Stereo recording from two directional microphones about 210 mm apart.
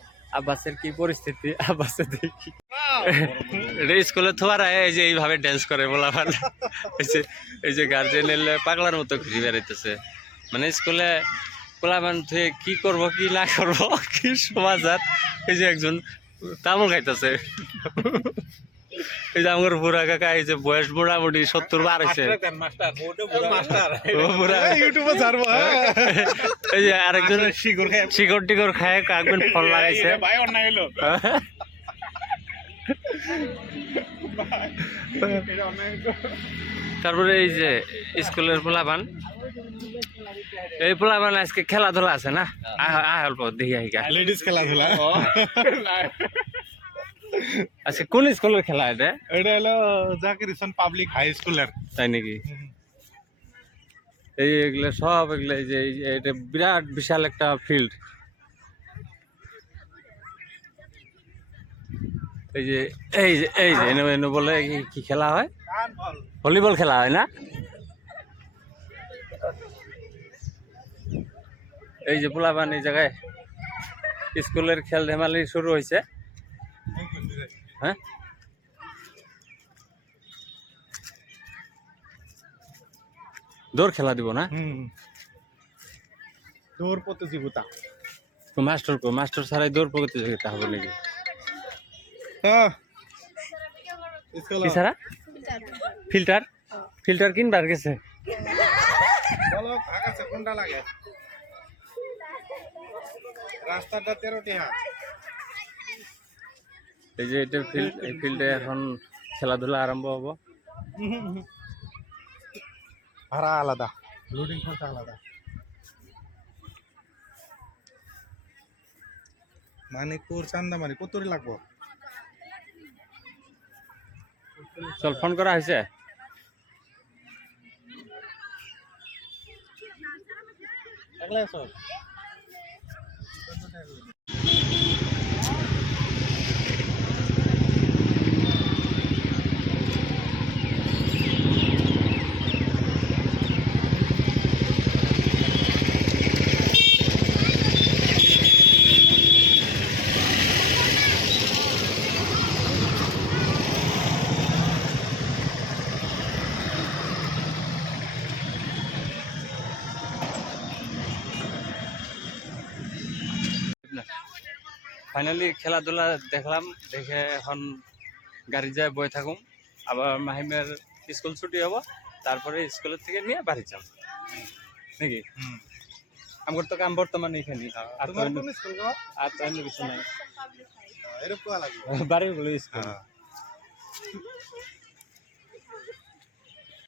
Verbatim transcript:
আব্বাসের কি পরিস্থিতি আব্বাসের দেখি স্কুলে থোয়ারা এই যে এইভাবে ড্যান্স করে বলা ভালো এই যে এই যে গার্জেন এলে পাগলার মতো ঘুরে বেড়াইতেছে মানে স্কুলে পোলাবান থেকে কি করব কি না করব কি সমাচার এই যে একজন তামুল খাইতেছে এই যে আমার বুড়া কাকা এই যে বয়স মোটামুটি সত্তর বার হয়েছে এই যে আরেকজন শিকড় টিকড় খায় কাকবেন ফল লাগাইছে তারপরে এই যে স্কুলের পোলাপান এই পোলাপান আজকে খেলাধুলা আছে না অল্প দেখি লেডিস খেলাধুলা আচ্ছা কোন স্কুলের খেলা এটা এটা হলো জাকির হোসেন পাবলিক হাই স্কুলের তাই নাকি এই এগুলো সব এগুলো এই যে এটা বিরাট বিশাল একটা ফিল্ড এই যে এই যে এই যে এনে এনে বলে কি খেলা হয় ভলিবল খেলা হয় না এই যে পোলাপান এই জায়গায় স্কুলের খেল ধেমালি শুরু হয়েছে হ্যাঁ দৌড় খেলা দিব না দৌড় প্রতিযোগিতা মাস্টার কো মাস্টার ছাড়াই দৌড় প্রতিযোগিতা হবে নাকি ফিল্টার ফিল্টার কিনবার গেছে রাস্তাটা তেরোটি হাত এই যে এটা ফিল্ড এই ফিল্ডে এখন খেলাধুলা আরম্ভ হবো ভাড়া আলাদা লোডিং খরচা আলাদা মানিকপুর চান্দামারি কত লাগবো চল ফোন করা হয়েছে ফাইনালি খেলাধুলা দেখলাম দেখে এখন গাড়ি যায় বয়ে থাকুম আবার মাহিমের স্কুল ছুটি হবো তারপরে স্কুলের থেকে নিয়ে বাড়ি যাব নাকি আমার তো কাম বর্তমানে এখানে আর তো আর তো অন্য কিছু নাই বাড়ি বলে স্কুল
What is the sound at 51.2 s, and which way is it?
Speech, 10° right (ahead or behind).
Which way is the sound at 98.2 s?
35° left (ahead or behind).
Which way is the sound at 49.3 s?
45° right (ahead or behind).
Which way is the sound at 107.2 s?
15° right (ahead or behind).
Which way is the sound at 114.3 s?
50° left (ahead or behind).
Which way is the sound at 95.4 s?
55° left (ahead or behind).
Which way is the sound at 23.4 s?
45° right (ahead or behind).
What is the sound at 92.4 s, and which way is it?
Speech, 60° right (ahead or behind).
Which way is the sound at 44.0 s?
35° right (ahead or behind).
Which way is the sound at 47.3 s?
60° right (ahead or behind).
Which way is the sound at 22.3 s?
45° right (ahead or behind).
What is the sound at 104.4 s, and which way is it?
Speech, 35° right (ahead or behind).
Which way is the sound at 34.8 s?
15° right (ahead or behind).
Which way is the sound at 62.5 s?
10° right (ahead or behind).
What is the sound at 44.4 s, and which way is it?
Speech, 45° right (ahead or behind).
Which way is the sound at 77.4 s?
20° right (ahead or behind).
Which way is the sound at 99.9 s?
50° right (ahead or behind).